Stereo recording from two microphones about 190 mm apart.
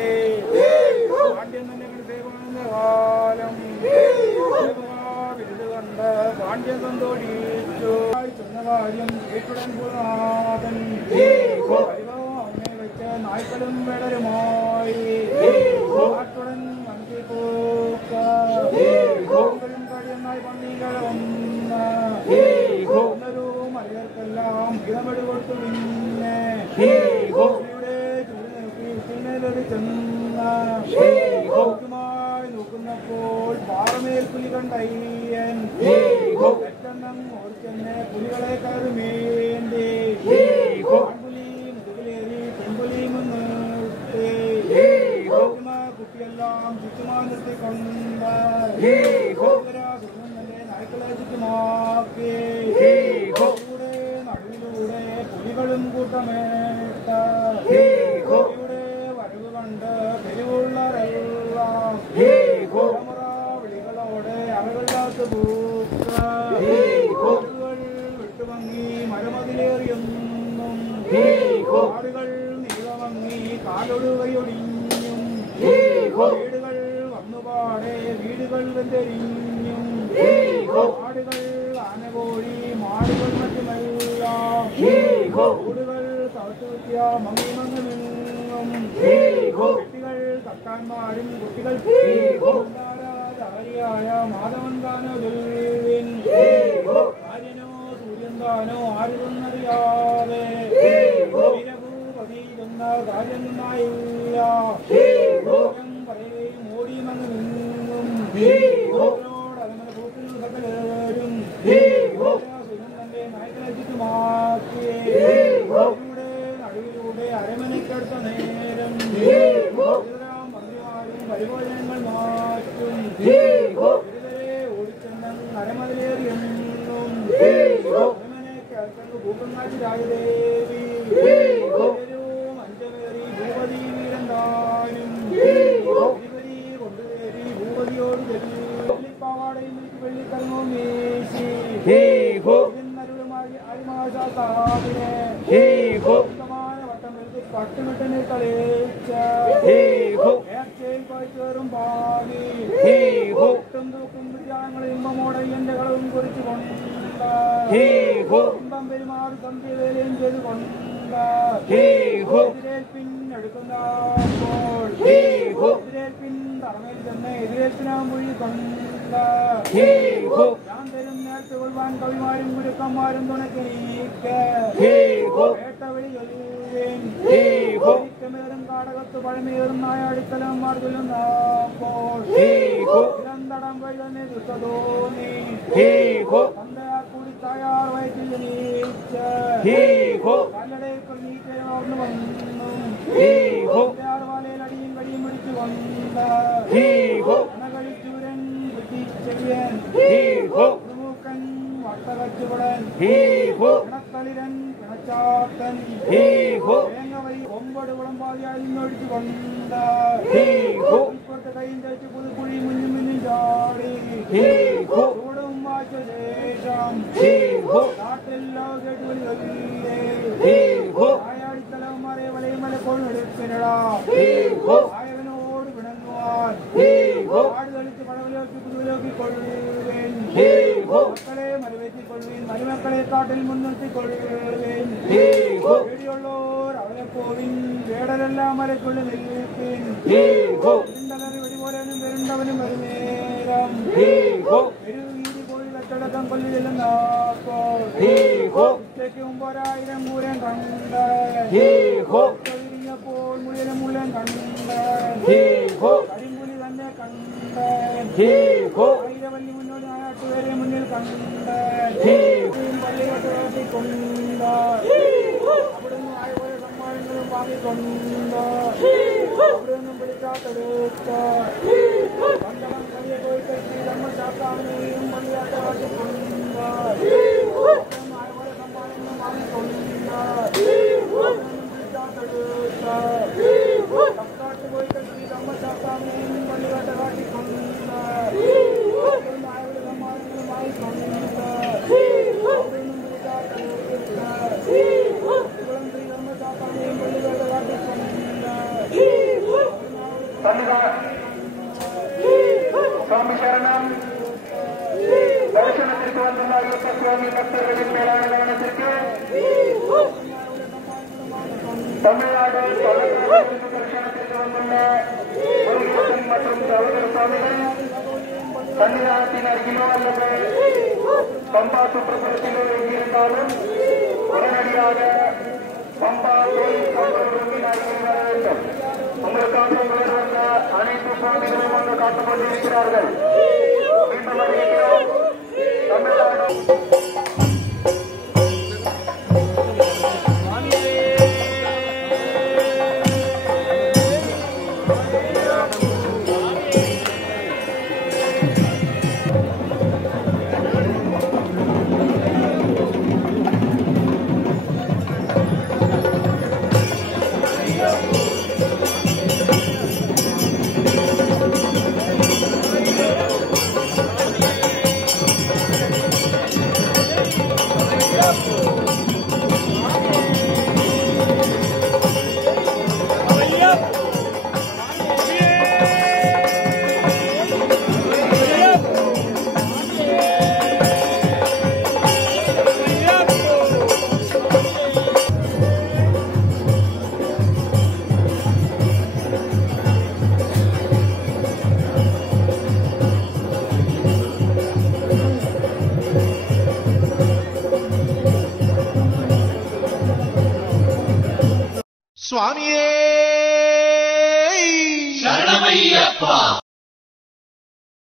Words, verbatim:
പാണ്ഡ്യം തന്നെ കണ്ട് കാലം വിരുത് കണ്ട് പാണ്ഡ്യം സന്തോഷിച്ചു ചെന്ന കാര്യം കേട്ടുടൻ പുനാഥൻ പരിവാമെ വെച്ച് നായ്ക്കളും വെടരുമായി നാട്ടുടൻ മന്ത്രി പൂക്കളും കഴിയുന്നായി പന്നികളൊന്ന് ഒന്നൊരു മലയർക്കെല്ലാം ഇടപെടി കൊടുത്തു പിന്നെ ചെന്നുമായി നോക്കുന്നപ്പോൾ പാറമേൽ പുലി കണ്ടയ്യൻ ഓർച്ചെന്നെ പുലികളെ കയറുമേണ്ടി ആൺപുലി മുതുകിലേറി പെൺപുലി മുന്നിട്ട് കുട്ടിയെല്ലാം ചുറ്റുമാ നിർത്തിക്കൊണ്ട് നായ്ക്കളെ ചുറ്റുമാക്കി നടുവിലൂടെ പുലികളും കൂട്ടമേട്ട വരവ് കണ്ട് പെരുവുള്ളരെല്ലാം വിളികളോടെ അറവില്ലാത്ത പൂക്കൾ വിട്ടുഭംഗി മരമതിലേറിയൊന്നും കാടുകൾ നീളഭംഗി കാലൊടുകയൊടിഞ്ഞും വീടുകൾ വന്നുപാടെ വീടുകൾ വെന്തെരിഞ്ഞും ആടുകൾ ആനകോഴി മാടുകൾ മറ്റുമെല്ലാം കൂടുകൾ തളച്ചുകുത്തിയ മങ്ങി മങ്ങുമെങ്ങും കുട്ടികൾ തട്ടാന്മാരും കുട്ടികൾ ായ മാധവന്താനോ ആര്യനോ സൂര്യന്താനോ ആരുതെന്നറിയാതെ വീരഭൂപതിയിലൊന്ന കാര്യം നന്നായില്ല പറയുകയും ഓടി മങ്ങുമെങ്ങും ഓരോടങ്ങനെ പൂക്കൾ സകലരും സുരന്തന്റെ നായ്ക്കളെ ചുറ്റുമാക്കി നടുവിലൂടെ അരമനയ്ക്കടുത്ത നേരം മന്ത്രിമാരും പരിപാലനങ്ങൾ മാറ്റും ഇതുവരെ ഓടിച്ചെന്നും അരമതിലേറിയെന്നും അരമനയ്ക്കടുത്ത് ഭൂപന്നാജി രാജദേവി അഞ്ചമേറി ഭൂപതി വീരന്താനും ഇരുവരി കൊണ്ടുകേറി ഭൂപതിയോട് വെള്ളിപ്പാവാടയും വെള്ളിക്കരങ്ങും വീശി വട്ടം എഴുതി പട്ടുമിട്ടനെ കളിച്ചേൽ പായ്ച്ചേറും പാടി ഒട്ടും തൂക്കും വിദ്യാങ്ങളെ ഇമ്പമോടെ എന്റെ കളവും കുറിച്ചു കൊണ്ട് ഇമ്പം പെരുമാറി സംവേലയും ചെയ്തുകൊണ്ട് എതിരേൽപ്പിന്നെടുക്കുന്നപ്പോൾ എതിരേൽപ്പിൻ തറമേൽ തന്നെ എതിരേൽപ്പിനാൻ മൊഴി കൊണ്ട് ഞാൻ തരും നേരത്തെ കൊള്ളുവാൻ കവിമാരും ഗുരുക്കന്മാരും തുണയ്ക്ക് വേട്ടവഴി ചൊല്ലുവേൻ കാടകത്ത് പഴമേറും നായാടിത്തലം മാർഗുന്നപ്പോൾ ഇരന്തടം വഴി തന്നെ ദുഷ്ടതോന്നി തന്തയാർ കൂടി തായാർ വയറ്റിൽ ജനിച്ച് കല്ലടേക്കൾ നീക്കേർന്നു വന്നും തന്തയാർ വാലയിൽ അടിയും കടിയും പിടിച്ചു കൊണ്ട് അണകഴിച്ചൂരൻ ബുദ്ധിച്ചെയ്യൻ മൂക്കൻ വട്ടകച്ചുപടൻ കിണക്കളിരൻ കിണച്ചാത്തൻ തേങ്ങ വഴി ഒമ്പത് കുളമ്പാതിയായി ഒഴിച്ചു കൊണ്ട് சுவாமியே சரணமையப்பா.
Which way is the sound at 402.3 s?
Centre (ahead or behind).